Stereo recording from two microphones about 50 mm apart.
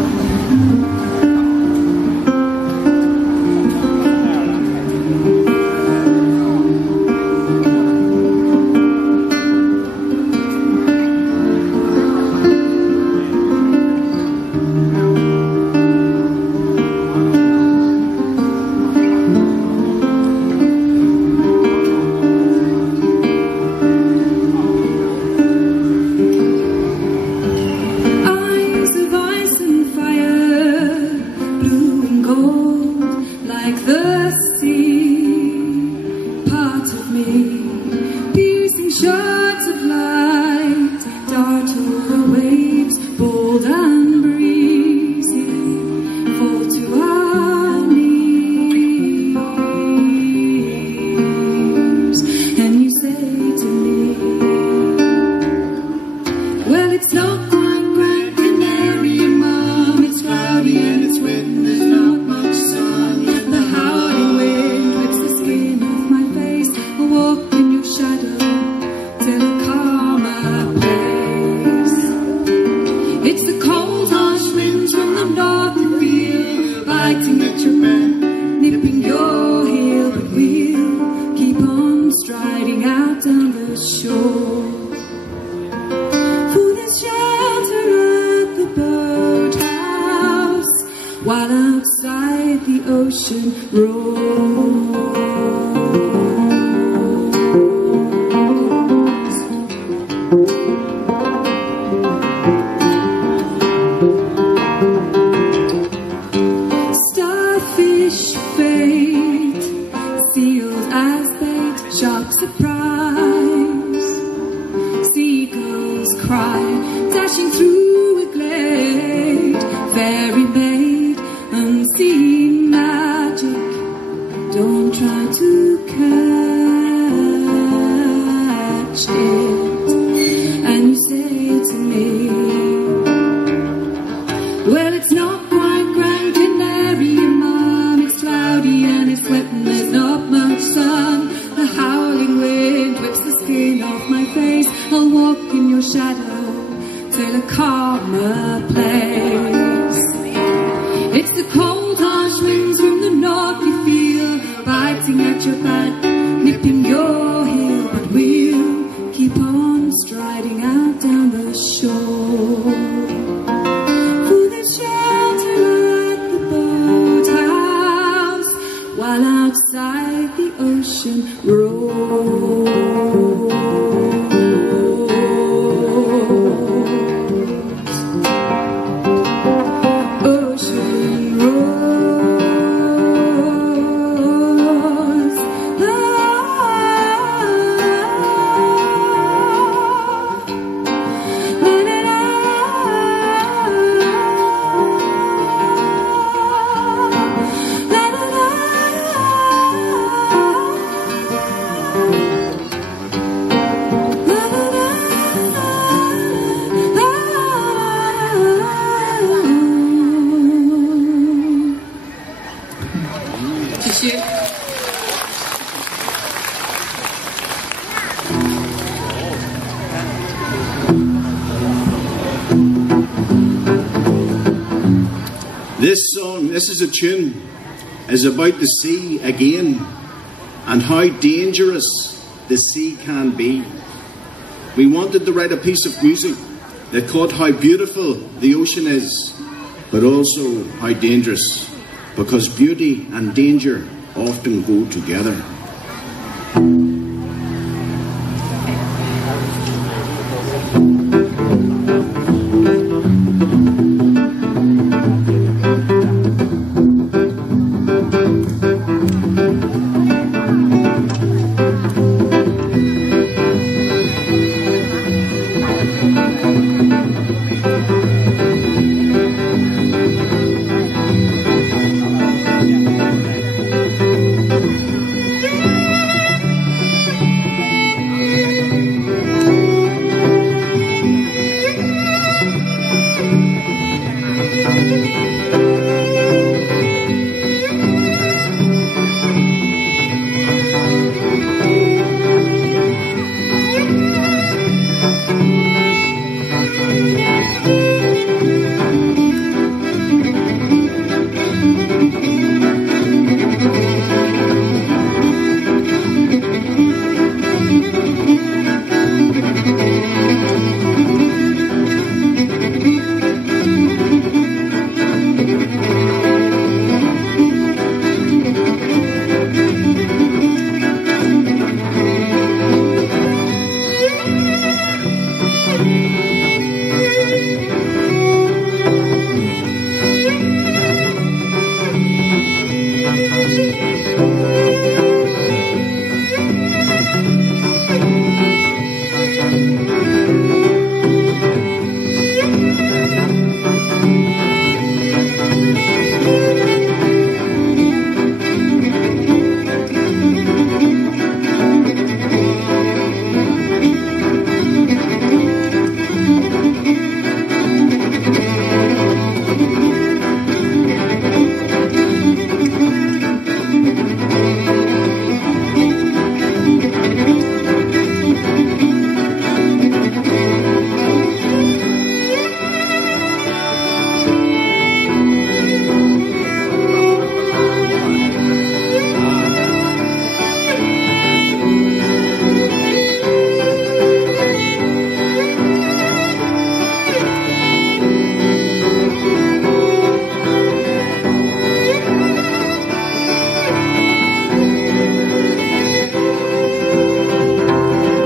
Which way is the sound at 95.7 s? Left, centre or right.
Right.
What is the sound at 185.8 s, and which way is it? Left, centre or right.
Music, right.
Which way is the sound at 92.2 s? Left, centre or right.
Right.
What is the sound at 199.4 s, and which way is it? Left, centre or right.
Music, right.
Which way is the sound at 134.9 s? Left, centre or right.
Right.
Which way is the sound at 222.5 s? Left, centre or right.
Right.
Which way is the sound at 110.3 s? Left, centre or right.
Right.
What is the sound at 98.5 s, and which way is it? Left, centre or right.
Music, right.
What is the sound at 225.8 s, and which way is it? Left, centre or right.
A man's voice, right.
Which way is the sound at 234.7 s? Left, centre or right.
Right.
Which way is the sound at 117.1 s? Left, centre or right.
Right.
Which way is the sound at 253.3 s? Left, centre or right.
Right.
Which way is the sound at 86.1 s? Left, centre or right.
Right.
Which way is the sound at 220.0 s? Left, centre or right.
Left.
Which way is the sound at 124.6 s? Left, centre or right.
Right.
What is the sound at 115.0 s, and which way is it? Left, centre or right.
Music, right.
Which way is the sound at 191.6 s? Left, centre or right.
Right.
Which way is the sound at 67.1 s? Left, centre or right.
Right.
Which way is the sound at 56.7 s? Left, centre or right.
Right.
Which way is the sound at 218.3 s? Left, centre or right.
Right.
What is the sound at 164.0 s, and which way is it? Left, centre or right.
Music, right.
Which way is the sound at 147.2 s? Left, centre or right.
Right.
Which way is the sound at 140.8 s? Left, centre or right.
Right.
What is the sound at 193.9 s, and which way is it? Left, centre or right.
Music, right.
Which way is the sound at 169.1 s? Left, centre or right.
Right.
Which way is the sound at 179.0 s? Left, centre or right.
Right.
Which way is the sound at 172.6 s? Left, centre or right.
Right.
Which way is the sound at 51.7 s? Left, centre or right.
Right.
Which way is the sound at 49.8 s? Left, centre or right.
Right.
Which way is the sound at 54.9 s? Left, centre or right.
Right.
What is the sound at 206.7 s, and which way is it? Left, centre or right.
Music, right.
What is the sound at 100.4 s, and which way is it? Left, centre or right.
Music, right.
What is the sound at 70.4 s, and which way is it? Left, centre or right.
Music, right.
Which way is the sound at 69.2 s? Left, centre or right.
Right.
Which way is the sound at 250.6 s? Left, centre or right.
Right.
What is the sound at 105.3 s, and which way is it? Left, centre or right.
Music, right.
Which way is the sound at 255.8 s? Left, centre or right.
Right.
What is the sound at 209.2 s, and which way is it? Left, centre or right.
Music, right.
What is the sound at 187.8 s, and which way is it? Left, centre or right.
Music, right.